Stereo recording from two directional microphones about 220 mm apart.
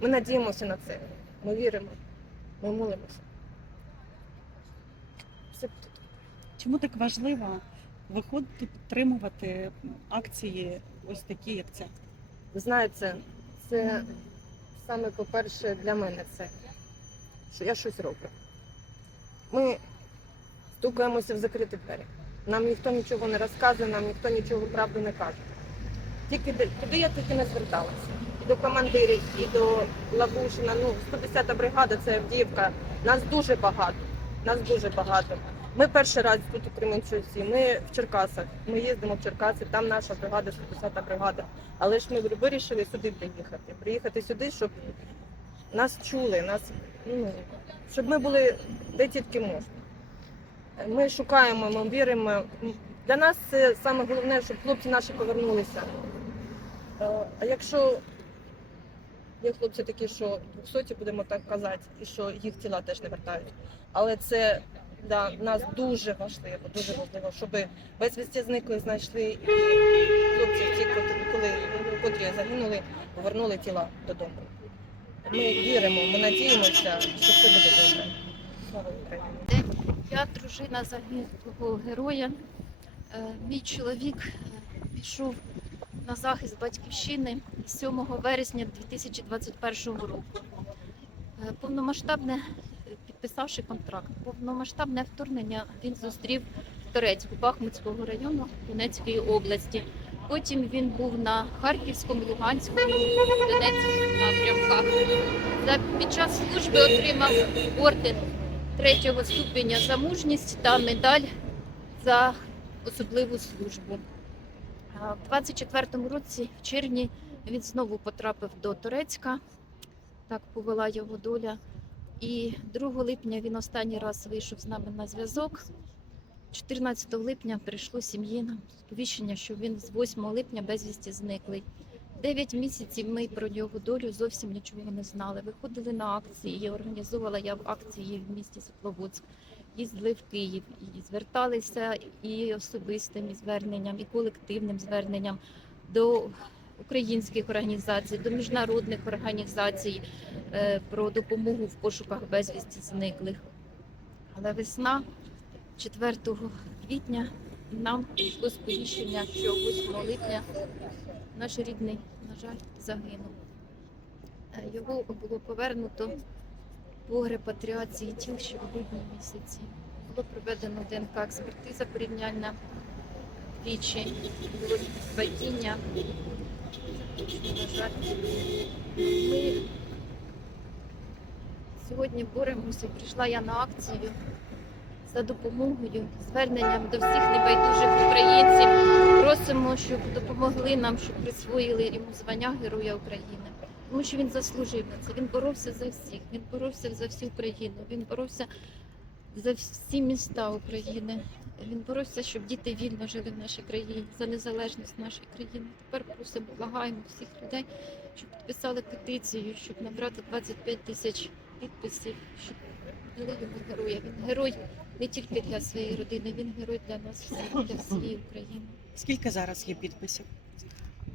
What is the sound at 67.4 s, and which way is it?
Speech, 20° right (ahead or behind).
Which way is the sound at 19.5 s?
10° right (ahead or behind).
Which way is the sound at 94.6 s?
Centre (ahead or behind).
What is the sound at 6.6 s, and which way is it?
Speech, 45° right (ahead or behind).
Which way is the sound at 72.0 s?
20° right (ahead or behind).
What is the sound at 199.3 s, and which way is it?
A woman's voice, 5° right (ahead or behind).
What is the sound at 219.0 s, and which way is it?
Speech, 35° left (ahead or behind).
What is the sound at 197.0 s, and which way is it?
Speech, centre (ahead or behind).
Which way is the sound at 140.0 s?
Centre (ahead or behind).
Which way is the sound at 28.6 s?
10° right (ahead or behind).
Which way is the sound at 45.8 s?
10° right (ahead or behind).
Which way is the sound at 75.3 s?
45° left (ahead or behind).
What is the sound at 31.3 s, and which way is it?
Speech, 10° right (ahead or behind).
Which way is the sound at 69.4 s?
50° left (ahead or behind).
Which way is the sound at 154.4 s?
5° right (ahead or behind).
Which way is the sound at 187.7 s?
5° right (ahead or behind).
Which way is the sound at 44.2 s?
15° right (ahead or behind).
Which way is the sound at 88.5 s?
Centre (ahead or behind).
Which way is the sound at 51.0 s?
10° right (ahead or behind).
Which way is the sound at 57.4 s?
15° right (ahead or behind).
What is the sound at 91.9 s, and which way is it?
Speech, centre (ahead or behind).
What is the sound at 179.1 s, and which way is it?
Vehicle, 55° right (ahead or behind).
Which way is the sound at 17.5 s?
15° right (ahead or behind).